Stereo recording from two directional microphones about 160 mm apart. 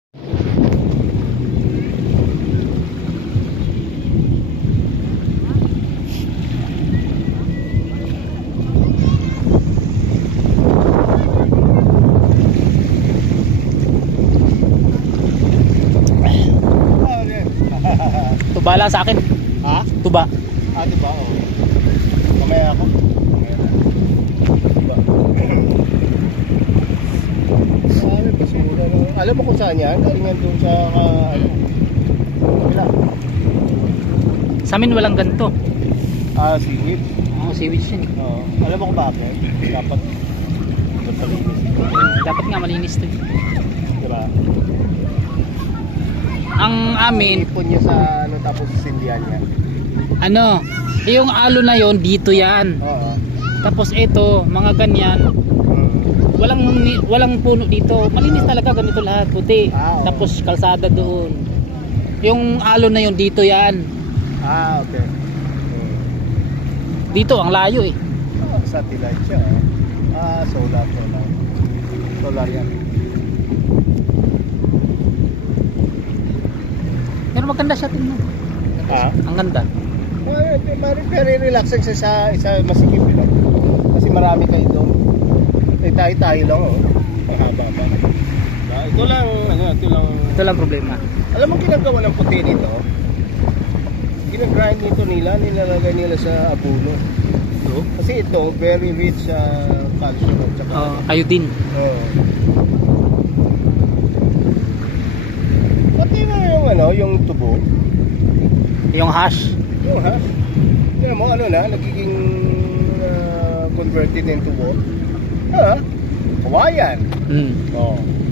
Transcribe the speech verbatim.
Tuba lang sa akin. Ha? Tuba. Ah, tuba. Oh. Mamaya ako. Mamaya na. Tuba. Marami pa siguro. Alam mo kung saan yan? Galing yan doon sa uh, ano? Wala. Sa amin walang ganito. Ah, seaweed. Ah, seaweed yun. Oo. Alam mo kung bakit? Dapat malinis. Dapat nga malinis to. Diba? Ang amin ipon niya sa ano tapos sindihan niya. Ano, yung alo na yon dito yan. Oo. Tapos ito, mga ganyan. Hmm. Walang walang puno dito. Malinis talaga ganito lahat, puti. Ah, tapos kalsada doon. Yung alo na yon dito yan. Ah, okay. Hmm. Dito ang layo eh. Oh, satellite siya. Ah, solar solar. Solar yan. Pero maganda siya tingnan. Ah? Ang ganda. Well, very relaxing siya sa isa masikip lang. Kasi marami kayo doon. Eh tayo-tayo lang oh. Mahaba pa. Ito lang ano, ito lang. Ito lang problema. Alam mo ginagawa ng puti nito? Ginagrind nito nila, nilalagay nila sa abono. So, kasi ito very rich sa uh, calcium at saka uh, iodine. Oh. Pati na yung ano, yung tubo. Yung hash. Yung hash. Tignan mo ano na, nagiging uh, converted into what? Ha? Kawayan. Mm. Oh.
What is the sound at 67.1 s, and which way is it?
Speech, 30° right (ahead or behind).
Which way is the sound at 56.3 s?
70° right (ahead or behind).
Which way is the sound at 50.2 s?
80° right.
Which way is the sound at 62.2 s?
50° right (ahead or behind).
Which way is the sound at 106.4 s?
45° right (ahead or behind).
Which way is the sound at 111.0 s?
80° right.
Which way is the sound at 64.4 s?
90° right.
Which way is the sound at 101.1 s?
35° right (ahead or behind).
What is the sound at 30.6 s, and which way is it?
Speech, 50° right (ahead or behind).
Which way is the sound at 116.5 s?
65° right (ahead or behind).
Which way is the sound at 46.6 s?
30° right (ahead or behind).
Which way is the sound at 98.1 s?
90° right.